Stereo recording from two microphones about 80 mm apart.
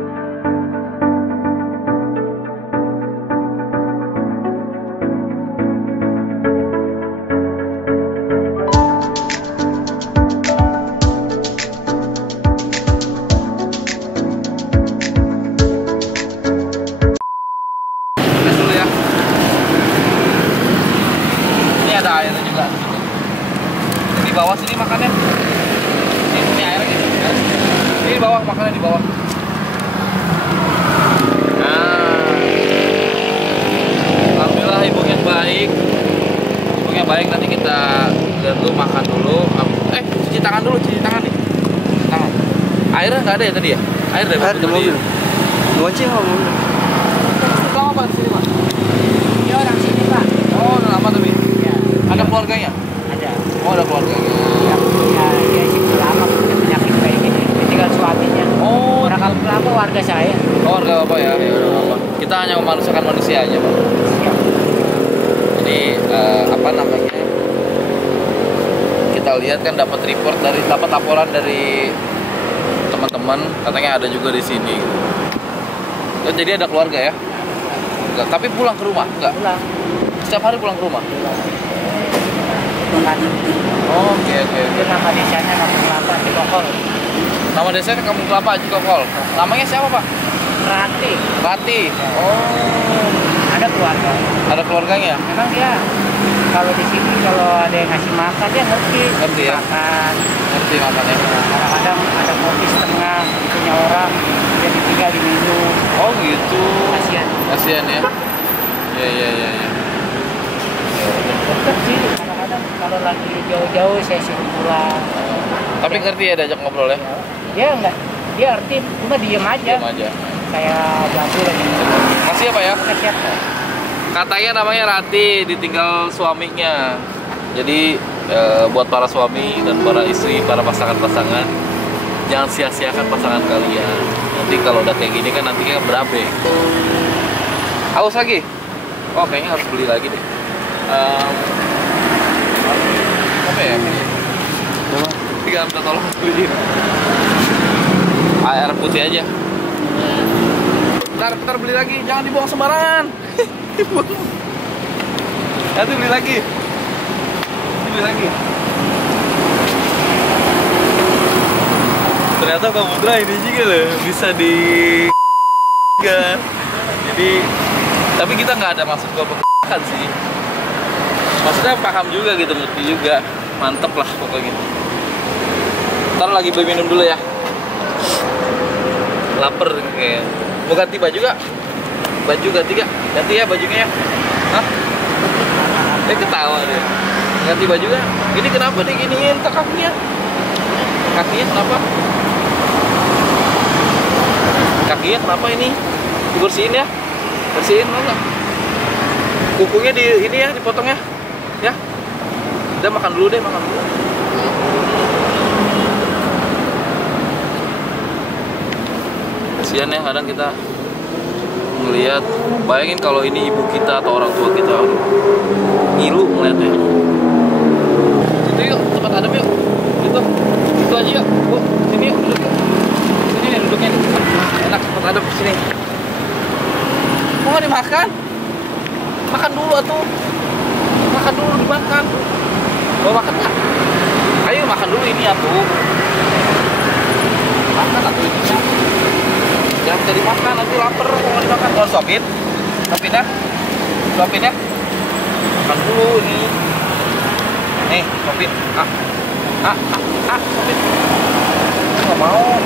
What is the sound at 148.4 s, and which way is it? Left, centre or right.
Speech, centre.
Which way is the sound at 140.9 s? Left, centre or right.
Right.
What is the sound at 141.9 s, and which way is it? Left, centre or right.
Vehicle, right.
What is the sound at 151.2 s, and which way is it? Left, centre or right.
Speech, right.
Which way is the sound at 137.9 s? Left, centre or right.
Centre.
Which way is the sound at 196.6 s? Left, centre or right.
Centre.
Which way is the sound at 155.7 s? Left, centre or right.
Centre.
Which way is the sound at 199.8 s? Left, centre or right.
Centre.